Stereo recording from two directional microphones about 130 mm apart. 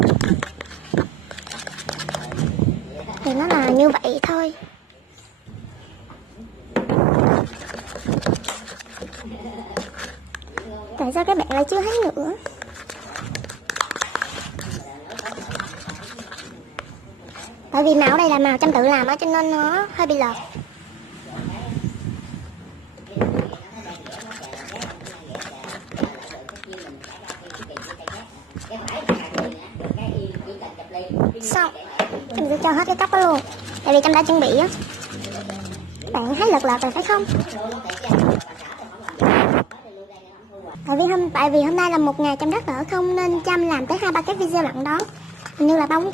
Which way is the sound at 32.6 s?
20° right (ahead or behind).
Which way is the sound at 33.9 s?
40° right (ahead or behind).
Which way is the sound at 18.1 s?
40° right (ahead or behind).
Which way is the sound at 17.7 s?
20° right (ahead or behind).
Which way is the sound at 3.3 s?
30° right (ahead or behind).